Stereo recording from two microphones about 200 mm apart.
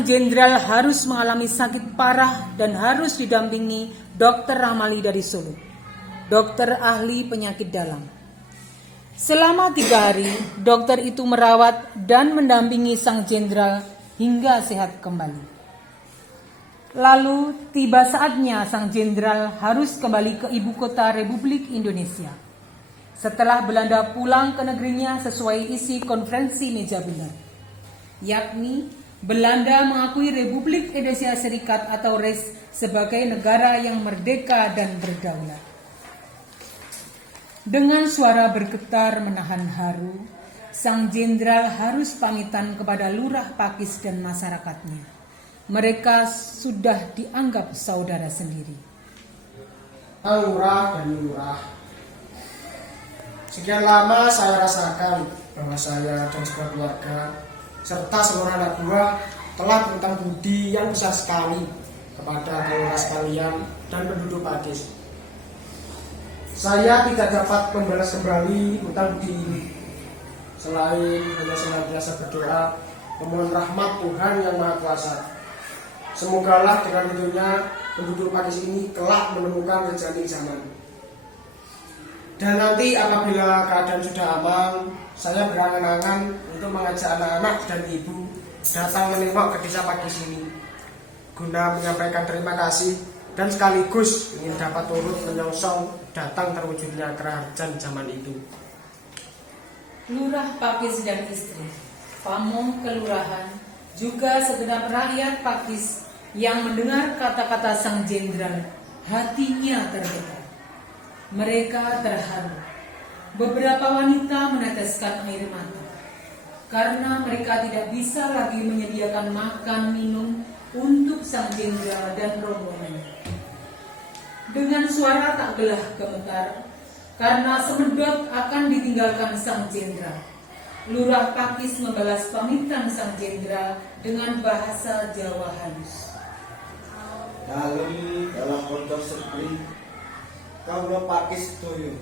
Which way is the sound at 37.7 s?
40° right (ahead or behind).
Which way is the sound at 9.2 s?
15° left (ahead or behind).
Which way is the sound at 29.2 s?
50° right (ahead or behind).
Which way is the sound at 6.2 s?
15° left (ahead or behind).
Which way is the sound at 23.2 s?
Centre (ahead or behind).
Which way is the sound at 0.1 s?
10° left (ahead or behind).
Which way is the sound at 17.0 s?
10° right (ahead or behind).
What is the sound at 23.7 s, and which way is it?
A woman's voice, 5° right (ahead or behind).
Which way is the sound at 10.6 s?
Centre (ahead or behind).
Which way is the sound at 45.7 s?
50° right (ahead or behind).